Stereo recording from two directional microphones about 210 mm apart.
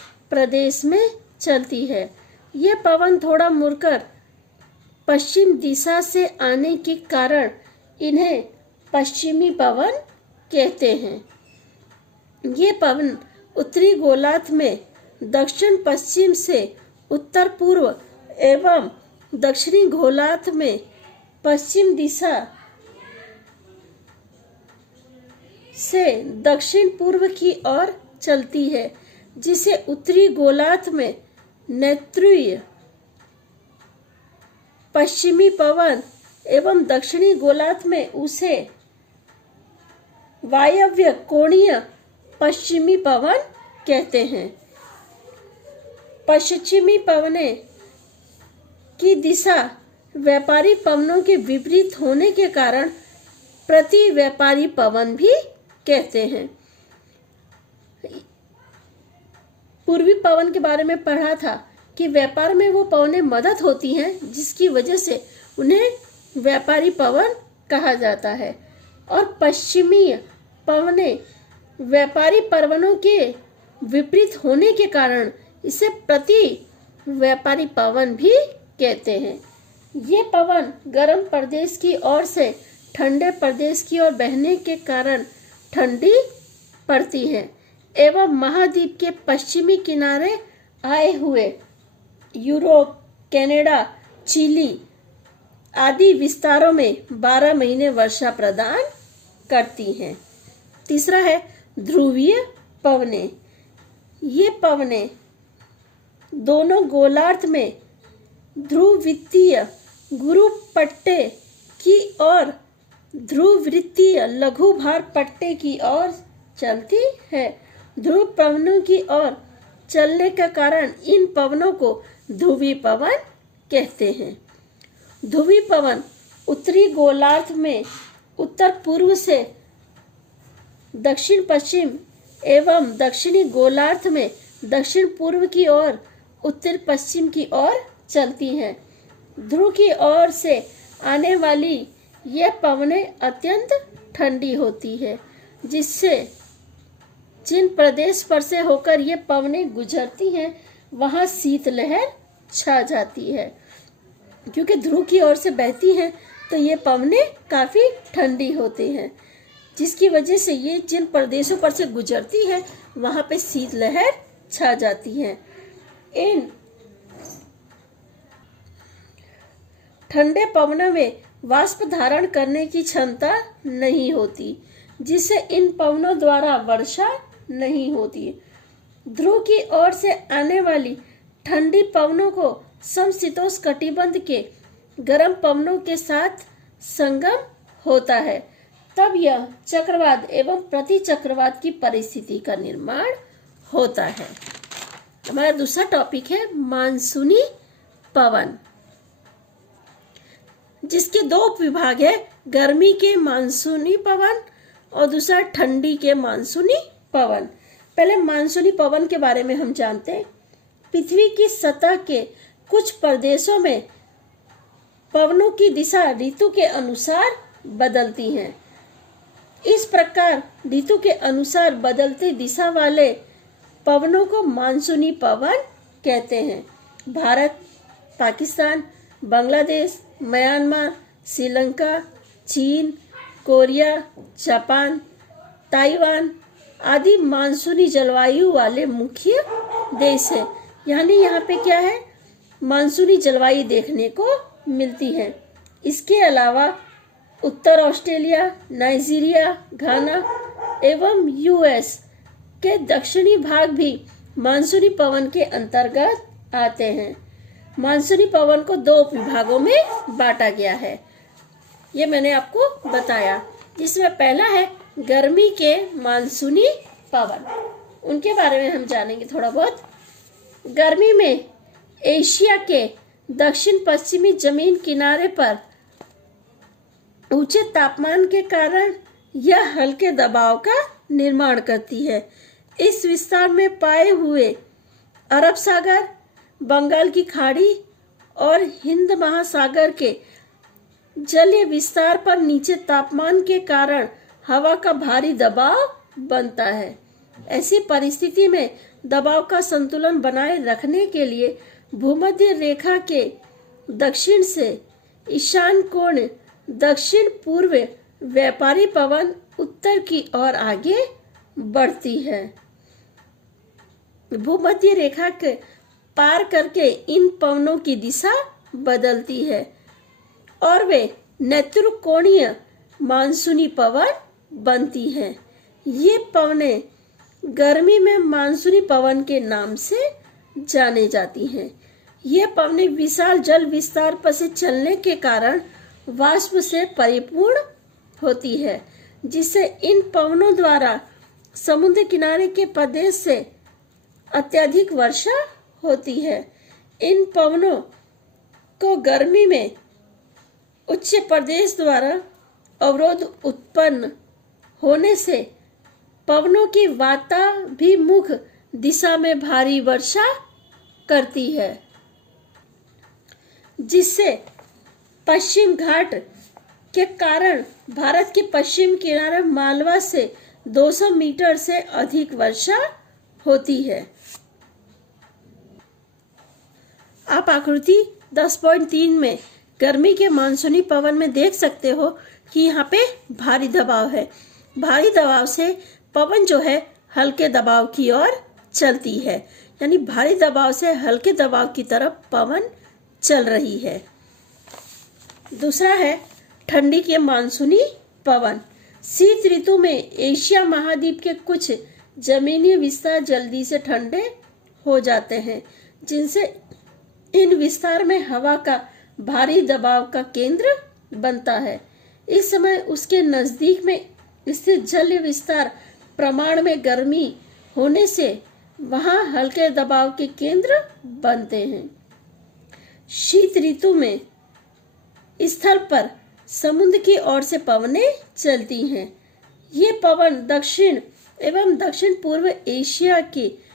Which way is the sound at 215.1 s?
40° left (ahead or behind).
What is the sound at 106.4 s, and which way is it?
A woman's voice, 45° left (ahead or behind).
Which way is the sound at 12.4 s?
45° left (ahead or behind).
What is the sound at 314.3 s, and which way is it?
A woman's voice, 45° left (ahead or behind).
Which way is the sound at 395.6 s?
45° left (ahead or behind).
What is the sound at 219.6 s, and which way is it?
A woman's voice, 40° left (ahead or behind).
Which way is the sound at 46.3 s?
45° left (ahead or behind).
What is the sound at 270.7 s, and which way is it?
A woman's voice, 40° left (ahead or behind).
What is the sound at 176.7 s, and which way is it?
A woman's voice, 40° left (ahead or behind).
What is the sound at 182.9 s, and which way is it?
A woman's voice, 45° left (ahead or behind).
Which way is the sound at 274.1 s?
40° left (ahead or behind).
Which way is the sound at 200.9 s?
45° left (ahead or behind).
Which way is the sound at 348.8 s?
45° left (ahead or behind).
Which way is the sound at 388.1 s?
45° left (ahead or behind).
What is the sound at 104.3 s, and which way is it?
A woman's voice, 45° left (ahead or behind).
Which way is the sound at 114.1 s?
45° left (ahead or behind).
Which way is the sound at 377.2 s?
45° left (ahead or behind).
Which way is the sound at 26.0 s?
40° left (ahead or behind).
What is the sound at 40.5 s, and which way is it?
A woman's voice, 40° left (ahead or behind).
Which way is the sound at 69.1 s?
45° left (ahead or behind).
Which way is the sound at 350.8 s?
45° left (ahead or behind).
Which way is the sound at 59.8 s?
45° left (ahead or behind).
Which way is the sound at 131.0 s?
45° left (ahead or behind).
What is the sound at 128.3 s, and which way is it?
A woman's voice, 45° left (ahead or behind).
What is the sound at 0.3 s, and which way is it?
A woman's voice, 45° left (ahead or behind).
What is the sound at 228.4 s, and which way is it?
A woman's voice, 45° left (ahead or behind).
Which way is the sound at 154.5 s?
45° left (ahead or behind).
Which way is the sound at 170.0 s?
45° left (ahead or behind).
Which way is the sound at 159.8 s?
45° left (ahead or behind).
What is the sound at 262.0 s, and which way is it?
A woman's voice, 50° left (ahead or behind).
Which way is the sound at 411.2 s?
45° left (ahead or behind).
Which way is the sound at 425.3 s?
45° left (ahead or behind).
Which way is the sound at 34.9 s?
45° left (ahead or behind).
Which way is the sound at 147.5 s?
45° left (ahead or behind).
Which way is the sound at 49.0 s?
45° left (ahead or behind).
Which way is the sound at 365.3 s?
45° left (ahead or behind).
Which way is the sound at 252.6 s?
45° left (ahead or behind).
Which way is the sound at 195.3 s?
45° left (ahead or behind).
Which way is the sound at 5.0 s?
45° left (ahead or behind).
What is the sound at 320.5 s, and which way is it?
A woman's voice, 45° left (ahead or behind).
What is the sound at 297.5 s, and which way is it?
A woman's voice, 45° left (ahead or behind).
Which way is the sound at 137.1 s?
45° left (ahead or behind).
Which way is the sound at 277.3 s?
45° left (ahead or behind).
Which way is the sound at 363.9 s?
45° left (ahead or behind).